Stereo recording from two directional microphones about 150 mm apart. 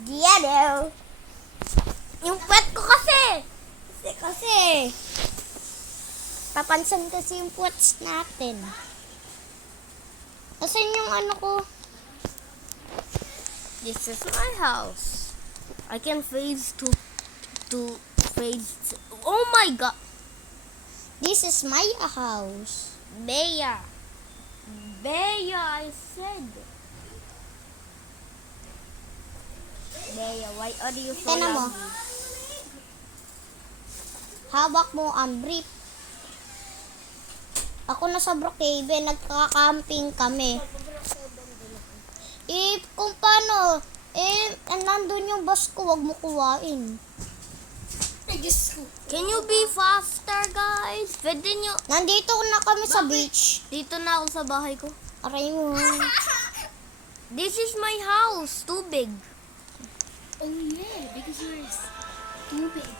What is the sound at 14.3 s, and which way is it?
Speech, 20° left (ahead or behind).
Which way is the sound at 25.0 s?
20° left (ahead or behind).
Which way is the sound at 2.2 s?
5° right (ahead or behind).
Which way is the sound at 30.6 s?
15° left (ahead or behind).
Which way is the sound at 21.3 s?
40° right (ahead or behind).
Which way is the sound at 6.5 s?
10° right (ahead or behind).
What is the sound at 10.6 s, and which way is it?
Speech, 30° right (ahead or behind).